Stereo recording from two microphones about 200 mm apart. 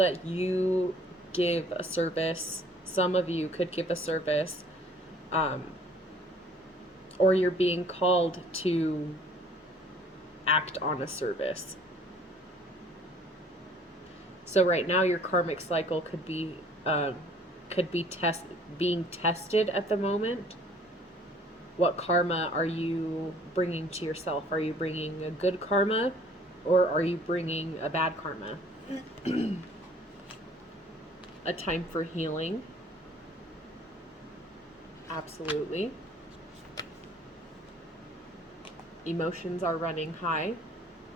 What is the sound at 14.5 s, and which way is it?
Speech, 35° left (ahead or behind).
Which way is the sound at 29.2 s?
30° left (ahead or behind).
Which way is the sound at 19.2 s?
30° left (ahead or behind).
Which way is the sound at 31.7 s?
35° left (ahead or behind).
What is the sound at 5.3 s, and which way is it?
Speech, 30° left (ahead or behind).